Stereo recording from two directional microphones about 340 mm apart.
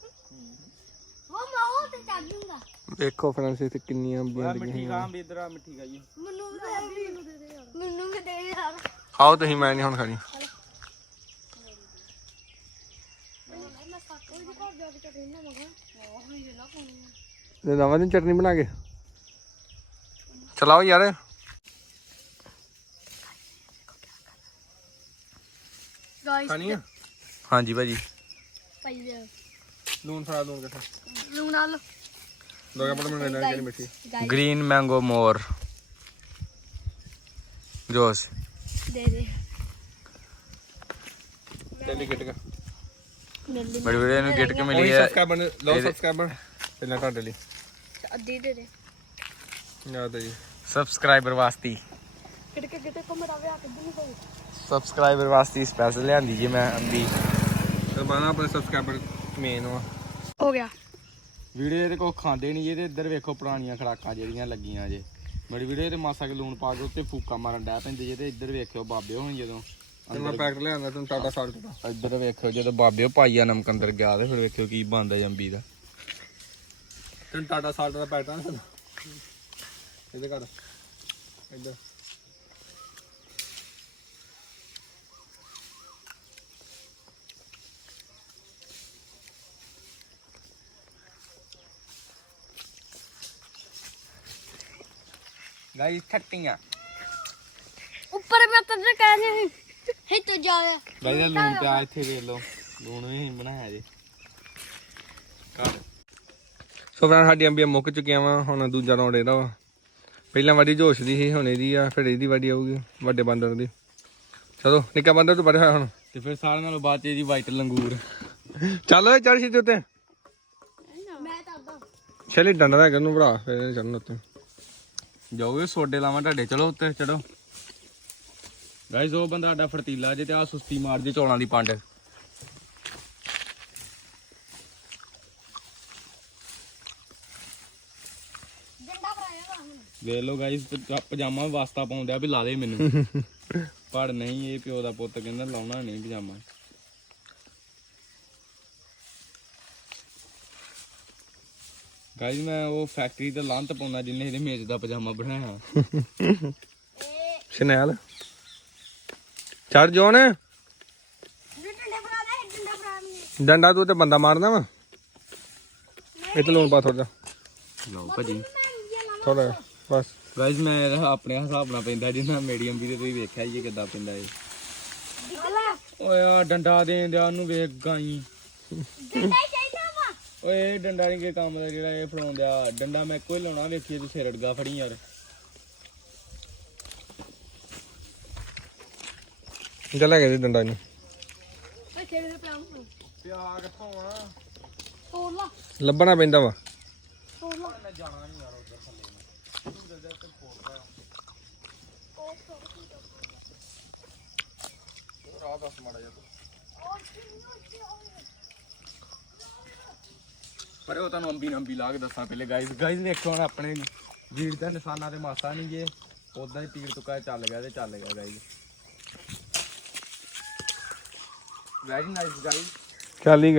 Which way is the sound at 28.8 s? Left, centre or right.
Left.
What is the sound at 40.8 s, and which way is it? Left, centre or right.
Walk, centre.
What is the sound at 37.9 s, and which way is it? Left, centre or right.
Speech, centre.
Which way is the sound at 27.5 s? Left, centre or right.
Centre.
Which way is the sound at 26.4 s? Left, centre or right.
Centre.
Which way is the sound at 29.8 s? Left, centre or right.
Centre.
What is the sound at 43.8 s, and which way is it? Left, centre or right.
Speech, centre.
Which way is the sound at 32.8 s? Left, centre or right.
Centre.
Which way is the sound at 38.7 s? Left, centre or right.
Right.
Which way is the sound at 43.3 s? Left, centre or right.
Centre.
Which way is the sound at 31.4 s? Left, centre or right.
Centre.